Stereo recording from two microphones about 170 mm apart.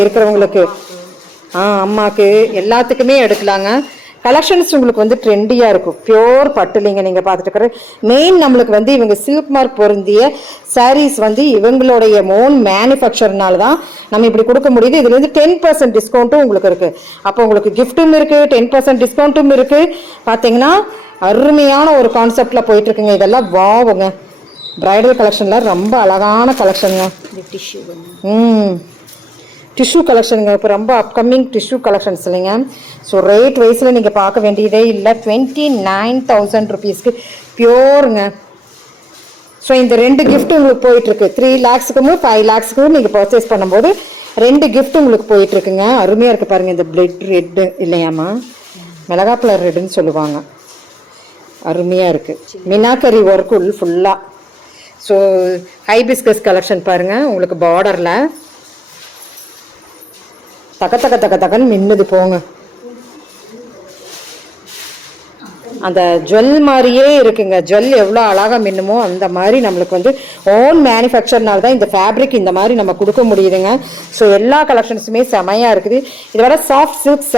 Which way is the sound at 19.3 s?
10° right (ahead or behind).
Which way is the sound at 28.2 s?
15° right (ahead or behind).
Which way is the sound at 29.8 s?
30° right (ahead or behind).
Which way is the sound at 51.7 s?
25° right (ahead or behind).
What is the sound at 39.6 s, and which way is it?
Speech, 10° right (ahead or behind).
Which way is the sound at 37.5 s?
15° right (ahead or behind).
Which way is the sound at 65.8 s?
10° right (ahead or behind).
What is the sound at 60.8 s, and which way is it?
Speech, 15° right (ahead or behind).